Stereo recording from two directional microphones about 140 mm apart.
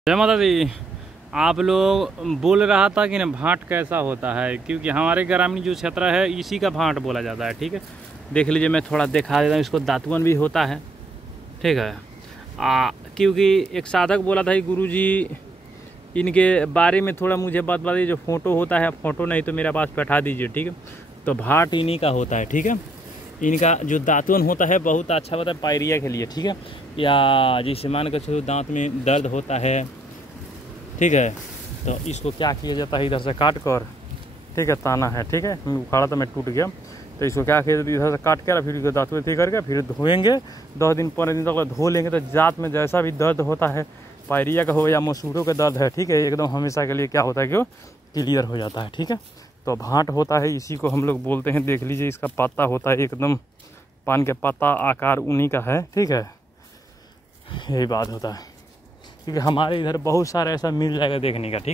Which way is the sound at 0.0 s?
5° right (ahead or behind).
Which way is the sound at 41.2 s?
20° left (ahead or behind).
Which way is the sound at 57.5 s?
30° left (ahead or behind).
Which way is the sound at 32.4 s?
30° left (ahead or behind).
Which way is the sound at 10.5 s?
Centre (ahead or behind).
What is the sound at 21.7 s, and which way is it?
Speech, 40° left (ahead or behind).